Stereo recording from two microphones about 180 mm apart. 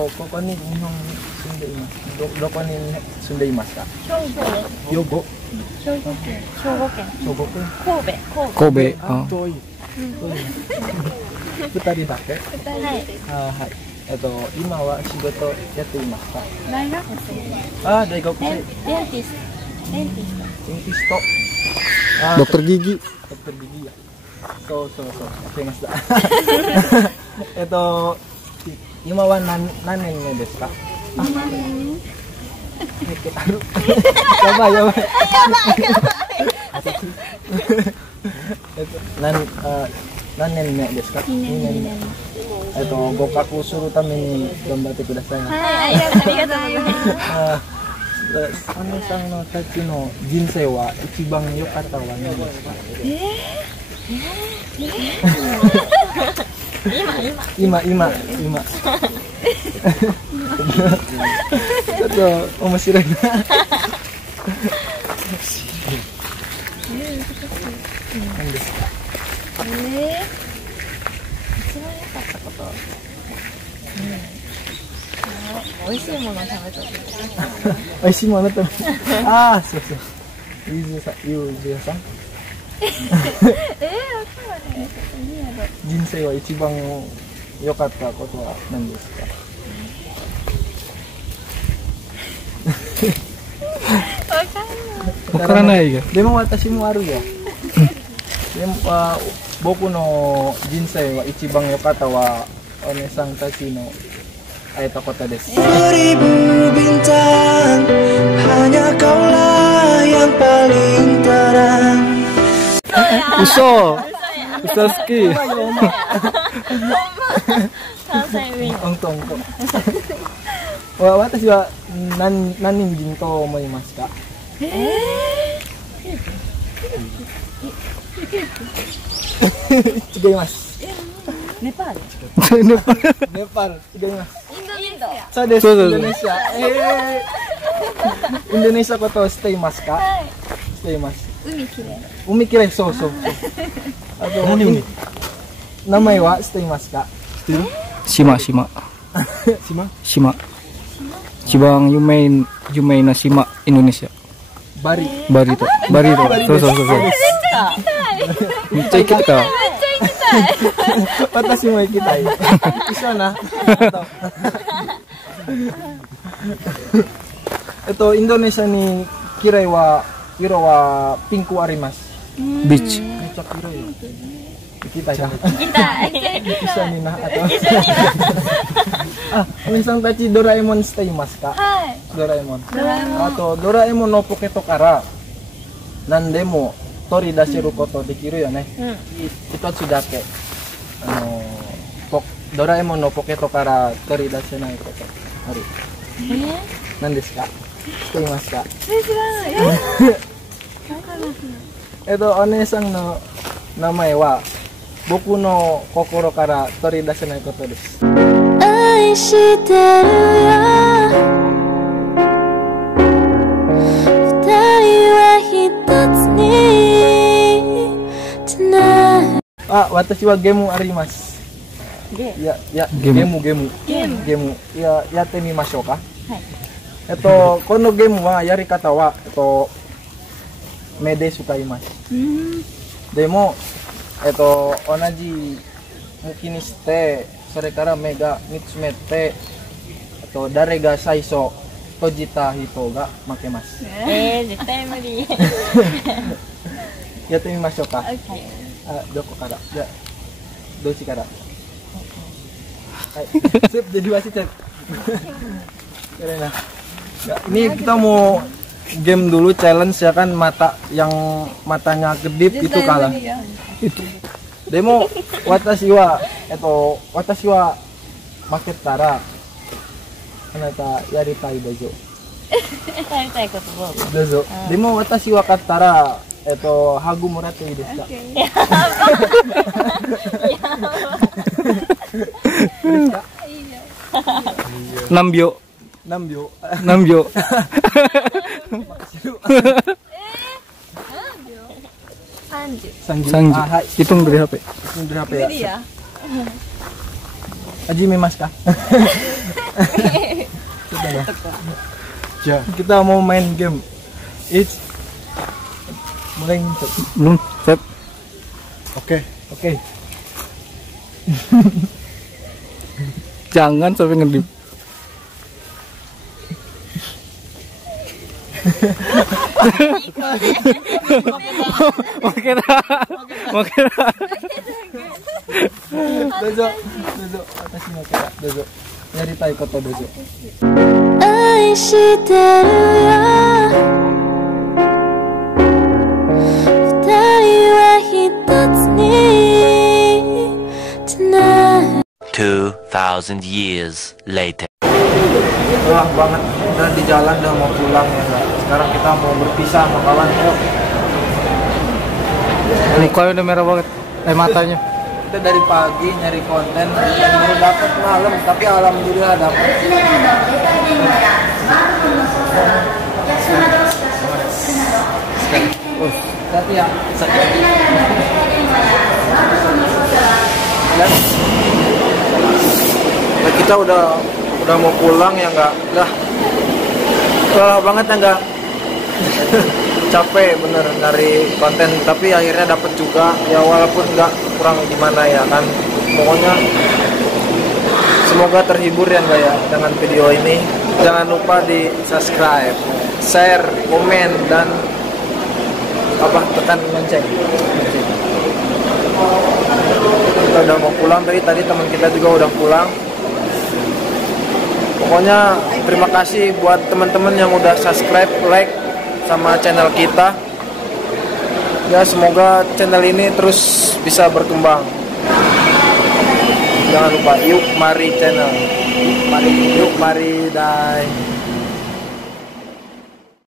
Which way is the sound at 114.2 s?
15° right (ahead or behind).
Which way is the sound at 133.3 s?
20° left (ahead or behind).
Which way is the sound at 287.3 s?
10° left (ahead or behind).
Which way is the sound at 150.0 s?
10° left (ahead or behind).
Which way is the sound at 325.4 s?
10° left (ahead or behind).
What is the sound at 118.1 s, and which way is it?
Speech, 25° right (ahead or behind).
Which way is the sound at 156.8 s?
Centre (ahead or behind).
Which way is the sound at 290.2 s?
10° right (ahead or behind).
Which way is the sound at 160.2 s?
Centre (ahead or behind).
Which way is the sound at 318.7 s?
5° left (ahead or behind).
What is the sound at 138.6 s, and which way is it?
Speech, 10° left (ahead or behind).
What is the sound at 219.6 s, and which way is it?
Speech, 15° left (ahead or behind).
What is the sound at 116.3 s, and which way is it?
Chuckle, 20° right (ahead or behind).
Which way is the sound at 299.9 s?
55° right (ahead or behind).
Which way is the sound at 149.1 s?
20° left (ahead or behind).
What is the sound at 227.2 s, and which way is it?
Speech, 10° left (ahead or behind).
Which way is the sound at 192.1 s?
Centre (ahead or behind).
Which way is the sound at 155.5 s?
15° right (ahead or behind).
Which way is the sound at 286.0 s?
15° left (ahead or behind).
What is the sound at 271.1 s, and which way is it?
Speech, 25° left (ahead or behind).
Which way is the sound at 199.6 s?
15° left (ahead or behind).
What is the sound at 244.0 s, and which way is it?
Speech, 15° right (ahead or behind).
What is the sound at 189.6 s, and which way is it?
Speech, 5° left (ahead or behind).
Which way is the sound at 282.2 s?
15° left (ahead or behind).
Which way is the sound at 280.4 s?
20° right (ahead or behind).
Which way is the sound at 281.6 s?
10° right (ahead or behind).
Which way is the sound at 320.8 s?
30° right (ahead or behind).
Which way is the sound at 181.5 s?
5° right (ahead or behind).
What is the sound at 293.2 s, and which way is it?
Speech, centre (ahead or behind).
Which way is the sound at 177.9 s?
10° right (ahead or behind).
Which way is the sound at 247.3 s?
10° left (ahead or behind).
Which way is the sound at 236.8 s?
10° left (ahead or behind).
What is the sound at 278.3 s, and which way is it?
Speech, 10° right (ahead or behind).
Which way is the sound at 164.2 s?
15° left (ahead or behind).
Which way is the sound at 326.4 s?
5° left (ahead or behind).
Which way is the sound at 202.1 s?
15° left (ahead or behind).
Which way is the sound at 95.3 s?
5° left (ahead or behind).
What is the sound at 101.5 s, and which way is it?
Speech, 10° left (ahead or behind).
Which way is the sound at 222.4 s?
10° left (ahead or behind).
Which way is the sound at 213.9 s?
Centre (ahead or behind).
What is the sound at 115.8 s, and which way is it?
Music, 5° left (ahead or behind).